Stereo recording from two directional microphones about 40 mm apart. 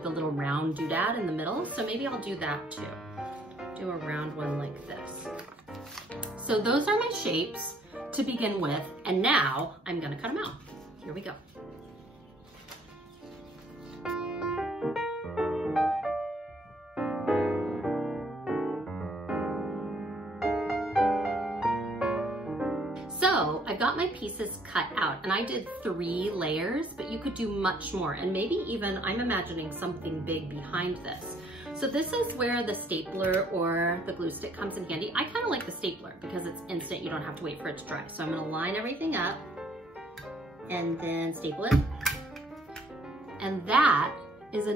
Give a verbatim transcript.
the little round doodad in the middle. So maybe I'll do that too. Do a round one like this. So those are my shapes to begin with. And now I'm gonna cut them out. Here we go. So I've got my pieces cut out and I did three layers, but you could do much more. And maybe even I'm imagining something big behind this. So this is where the stapler or the glue stick comes in handy. I kind of like the stapler because it's instant. You don't have to wait for it to dry. So I'm gonna line everything up and then staple it. And that is a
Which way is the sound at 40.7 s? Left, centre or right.
Right.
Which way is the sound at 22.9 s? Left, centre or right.
Right.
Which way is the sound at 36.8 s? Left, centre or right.
Right.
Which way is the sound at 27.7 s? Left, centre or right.
Right.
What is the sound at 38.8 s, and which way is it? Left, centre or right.
Speech, right.